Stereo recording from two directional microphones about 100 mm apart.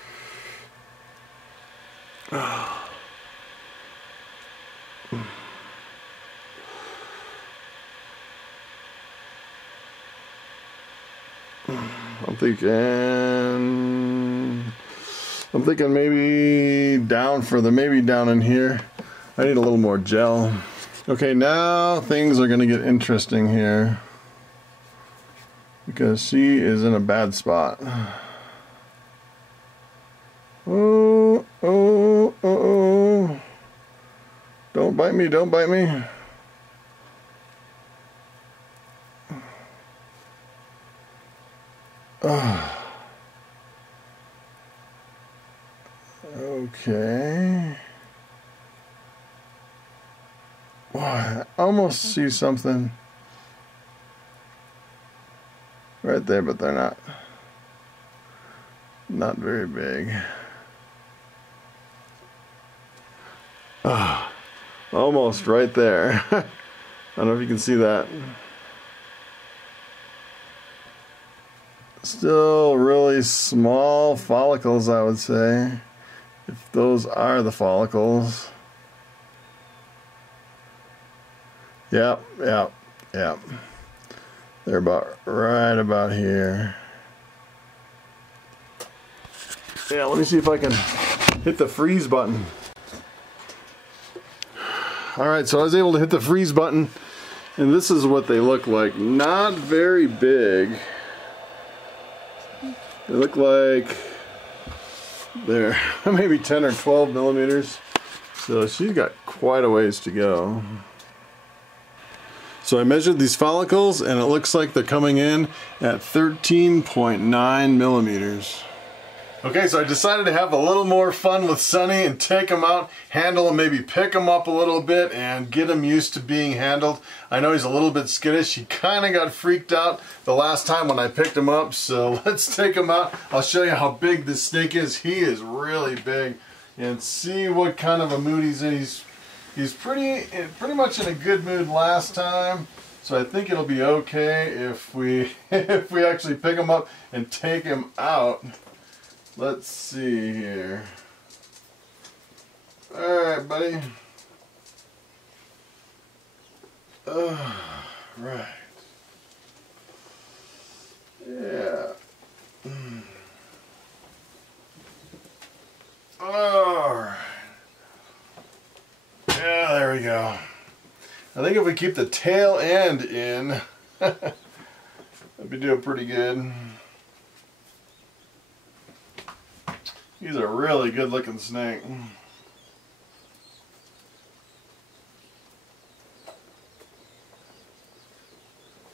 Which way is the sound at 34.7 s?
10° left (ahead or behind).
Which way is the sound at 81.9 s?
35° left (ahead or behind).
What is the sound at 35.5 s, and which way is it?
Speech, 15° left (ahead or behind).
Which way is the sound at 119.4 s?
10° right (ahead or behind).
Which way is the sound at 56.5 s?
25° left (ahead or behind).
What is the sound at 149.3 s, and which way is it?
Speech, centre (ahead or behind).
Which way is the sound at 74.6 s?
5° left (ahead or behind).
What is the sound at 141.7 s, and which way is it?
Speech, 5° right (ahead or behind).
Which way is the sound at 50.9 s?
20° left (ahead or behind).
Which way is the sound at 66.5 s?
15° left (ahead or behind).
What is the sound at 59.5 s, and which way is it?
Speech, 15° left (ahead or behind).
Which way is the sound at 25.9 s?
10° left (ahead or behind).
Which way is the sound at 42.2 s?
15° left (ahead or behind).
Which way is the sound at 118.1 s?
Centre (ahead or behind).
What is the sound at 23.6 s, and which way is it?
Speech, 5° left (ahead or behind).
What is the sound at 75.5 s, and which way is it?
Speech, 25° left (ahead or behind).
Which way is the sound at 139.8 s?
5° right (ahead or behind).